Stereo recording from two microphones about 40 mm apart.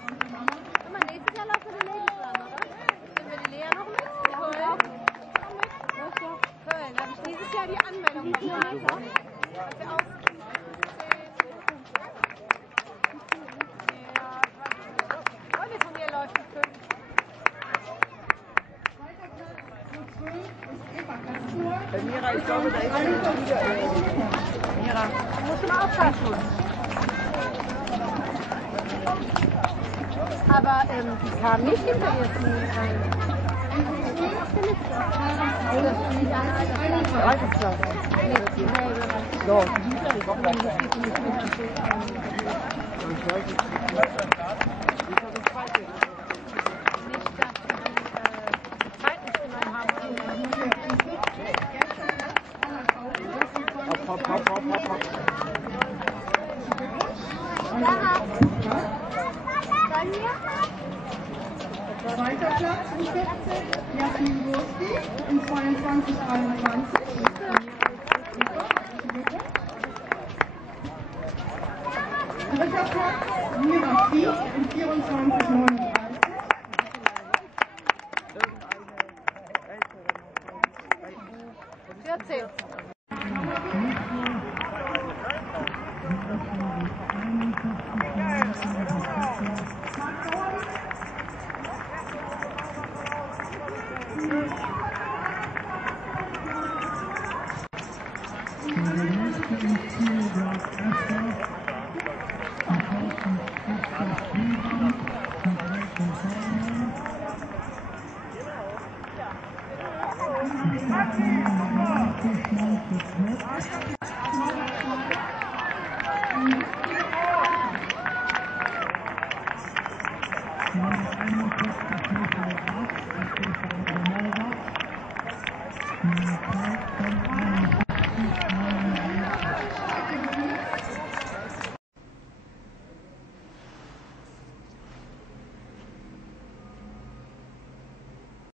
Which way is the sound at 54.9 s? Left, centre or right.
Centre.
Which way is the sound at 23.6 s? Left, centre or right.
Centre.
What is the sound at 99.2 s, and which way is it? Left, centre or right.
Run, centre.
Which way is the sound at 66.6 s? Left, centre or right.
Centre.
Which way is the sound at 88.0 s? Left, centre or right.
Left.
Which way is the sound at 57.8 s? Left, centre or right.
Left.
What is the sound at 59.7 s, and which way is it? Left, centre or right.
Children playing, left.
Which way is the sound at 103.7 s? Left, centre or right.
Centre.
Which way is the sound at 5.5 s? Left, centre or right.
Left.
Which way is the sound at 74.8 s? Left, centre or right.
Centre.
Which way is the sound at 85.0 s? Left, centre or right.
Centre.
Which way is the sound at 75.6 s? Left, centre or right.
Centre.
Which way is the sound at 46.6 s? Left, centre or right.
Centre.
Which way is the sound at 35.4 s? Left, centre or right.
Centre.